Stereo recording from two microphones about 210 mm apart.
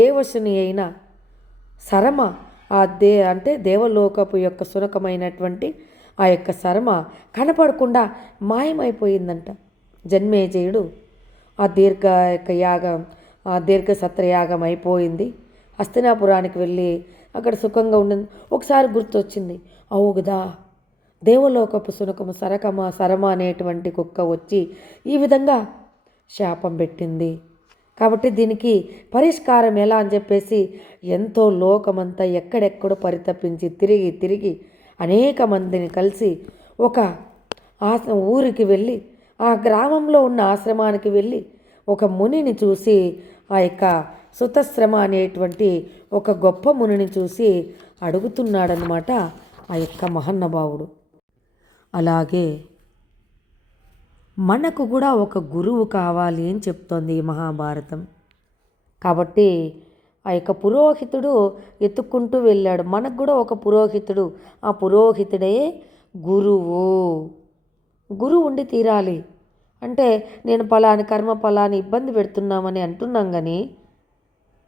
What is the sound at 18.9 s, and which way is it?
A woman's voice, 45° left (ahead or behind).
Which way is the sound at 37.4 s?
45° left (ahead or behind).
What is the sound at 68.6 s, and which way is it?
Mantra, 40° left (ahead or behind).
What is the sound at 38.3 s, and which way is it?
A woman's voice, 45° left (ahead or behind).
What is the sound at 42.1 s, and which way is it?
A woman's voice, 45° left (ahead or behind).